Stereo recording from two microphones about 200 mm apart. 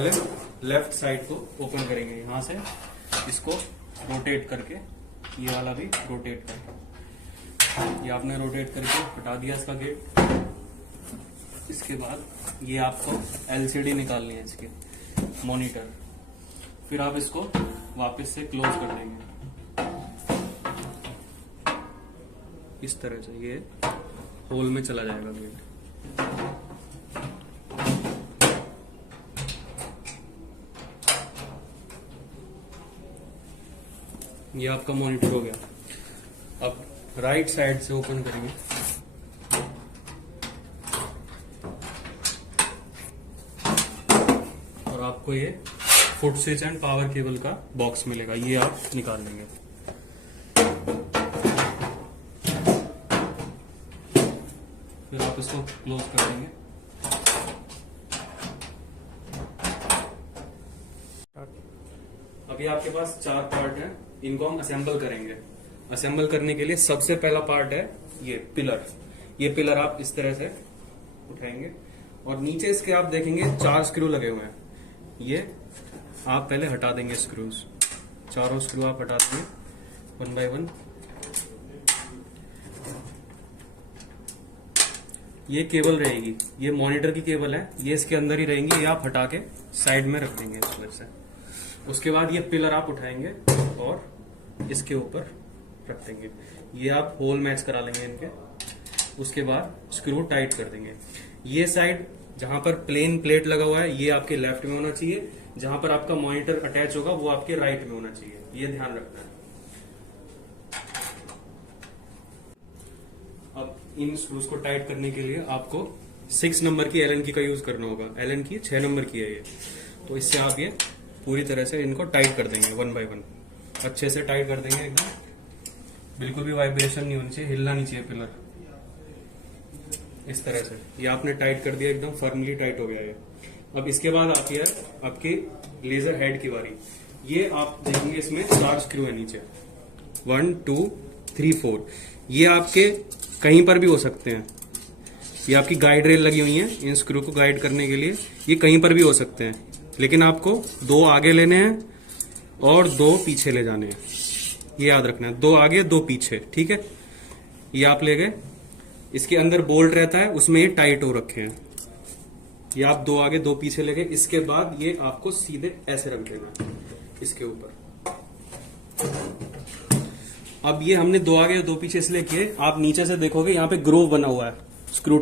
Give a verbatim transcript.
Left side को open करेंगे यहां से, इसको रोटेट करके, ये वाला भी रोटेट करके, ये आपने रोटेट करके हटा दिया इसका गेट। इसके बाद ये आपको एलसीडी निकालनी है इसके, मॉनिटर, फिर आप इसको वापस से क्लोज कर देंगे इस तरह से, ये होल में चला जाएगा गेट। ये आपका मॉनिटर हो गया। अब राइट साइड से ओपन करेंगे, और आपको ये foot switch and power cable का बॉक्स मिलेगा, ये आप निकाल लेंगे। फिर आप इसको क्लोज कर देंगे। अभी आपके पास चार पार्ट हैं, इनको हम असेंबल करेंगे। असेंबल करने के लिए सबसे पहला पार्ट है ये पिलर। ये पिलर आप इस तरह से उठाएंगे और नीचे इसके आप देखेंगे चार स्क्रू लगे हुए हैं, ये आप पहले हटा देंगे स्क्रूज, चारों स्क्रू आप हटा देंगे वन बाय वन। ये केबल रहेगी, ये मॉनिटर की केबल है, ये इसके अंदर ही रहेंगी, ये आप हटा के साइड में रख देंगे इस तरह से। उसके बाद ये पिलर आप उठाएंगे और इसके ऊपर रख देंगे, ये आप होल मैच करा लेंगे इनके। उसके बाद स्क्रू टाइट कर देंगे। ये साइड जहां पर प्लेन प्लेट लगा हुआ है ये आपके लेफ्ट में होना चाहिए, जहां पर आपका मॉनिटर अटैच होगा वो आपके राइट में होना चाहिए, ये ध्यान रखना है। अब इन स्क्रूज को टाइट करने के लिए आपको सिक्स नंबर की एलन की का यूज करना होगा। एलन की छह नंबर की है ये, तो इससे आप ये पूरी तरह से इनको टाइट कर देंगे वन बाय वन, अच्छे से टाइट कर देंगे एकदम, बिल्कुल भी वाइब्रेशन नहीं होनी चाहिए, हिलना नहीं चाहिए पिलर। इस तरह से ये आपने टाइट कर दिया, एकदम फर्मली टाइट हो गया है। अब इसके बाद आती है आपकी लेजर हेड की बारी। ये आप देखेंगे इसमें चार स्क्रू है नीचे, वन टू थ्री फोर। ये आपके कहीं पर भी हो सकते हैं, ये आपकी गाइड रेल लगी हुई है इन स्क्रू को गाइड करने के लिए, ये कहीं पर भी हो सकते हैं, लेकिन आपको दो आगे लेने हैं और दो पीछे ले जाने हैं, ये याद रखना है, दो आगे दो पीछे, ठीक है। ये आप ले गए, इसके अंदर बोल्ट रहता है उसमें ये टाइट हो रखे हैं, ये आप दो आगे दो पीछे ले गए। इसके बाद ये आपको सीधे ऐसे रख देना इसके ऊपर। अब ये हमने दो आगे दो पीछे इसलिए किए, आप नीचे से देखोगे यहाँ पे ग्रोव बना हुआ है स्क्रू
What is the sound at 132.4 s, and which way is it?
A man's voice, 40° right (ahead or behind).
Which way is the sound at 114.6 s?
45° right (ahead or behind).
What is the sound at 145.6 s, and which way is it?
Speech, 65° right (ahead or behind).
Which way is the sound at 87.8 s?
60° right (ahead or behind).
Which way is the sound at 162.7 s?
60° right (ahead or behind).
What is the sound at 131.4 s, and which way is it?
Speech, 55° right (ahead or behind).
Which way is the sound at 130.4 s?
55° right (ahead or behind).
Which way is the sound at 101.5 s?
65° right (ahead or behind).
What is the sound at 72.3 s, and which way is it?
Speech, 55° right (ahead or behind).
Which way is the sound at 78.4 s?
65° right (ahead or behind).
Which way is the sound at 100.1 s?
60° right (ahead or behind).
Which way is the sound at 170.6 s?
65° right (ahead or behind).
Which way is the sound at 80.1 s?
65° right (ahead or behind).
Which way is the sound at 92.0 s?
65° right (ahead or behind).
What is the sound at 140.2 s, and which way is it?
Speech, 55° right (ahead or behind).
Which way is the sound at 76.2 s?
65° right (ahead or behind).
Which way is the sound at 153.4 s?
65° right (ahead or behind).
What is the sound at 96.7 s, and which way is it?
A man's voice, 60° right (ahead or behind).